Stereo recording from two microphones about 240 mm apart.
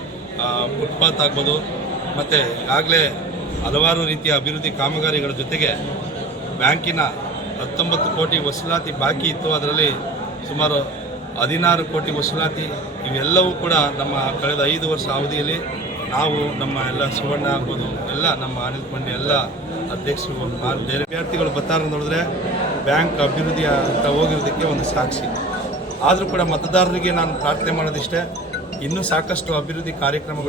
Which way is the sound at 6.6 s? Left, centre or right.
Centre.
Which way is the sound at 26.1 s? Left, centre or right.
Centre.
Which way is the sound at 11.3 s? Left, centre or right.
Centre.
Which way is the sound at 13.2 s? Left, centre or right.
Left.